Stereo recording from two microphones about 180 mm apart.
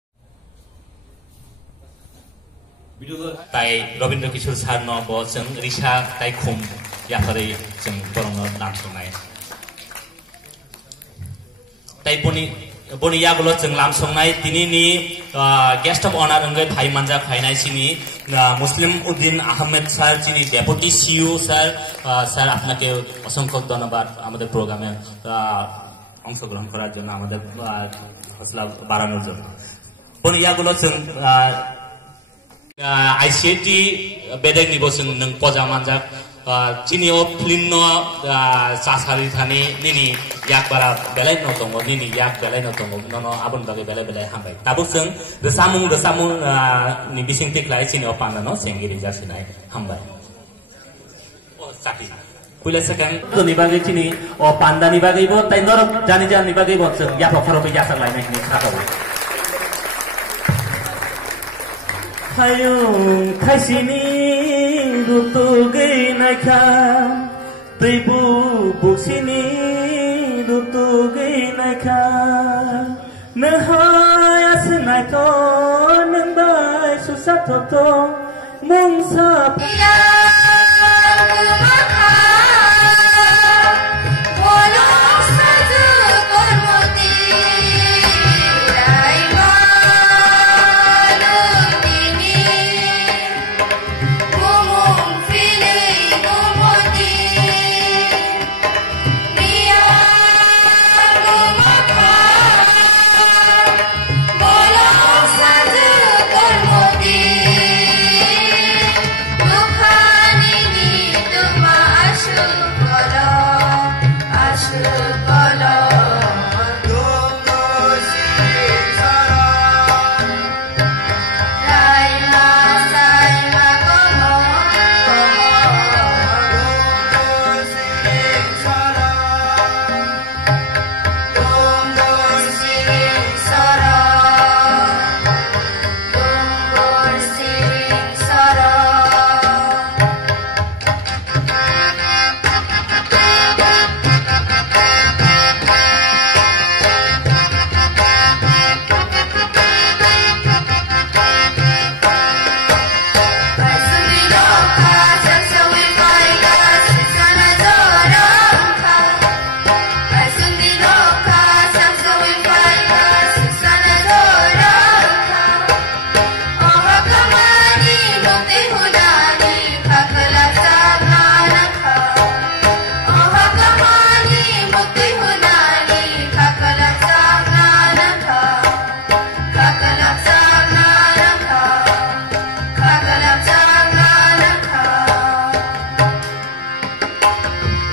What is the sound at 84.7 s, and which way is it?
Music, 65° left (ahead or behind).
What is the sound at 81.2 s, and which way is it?
Music, 65° left (ahead or behind).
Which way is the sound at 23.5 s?
25° left (ahead or behind).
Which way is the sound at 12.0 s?
Centre (ahead or behind).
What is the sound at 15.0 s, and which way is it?
Mantra, centre (ahead or behind).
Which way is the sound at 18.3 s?
15° left (ahead or behind).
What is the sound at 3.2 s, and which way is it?
A man's voice, centre (ahead or behind).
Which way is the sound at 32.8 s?
25° left (ahead or behind).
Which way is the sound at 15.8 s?
Centre (ahead or behind).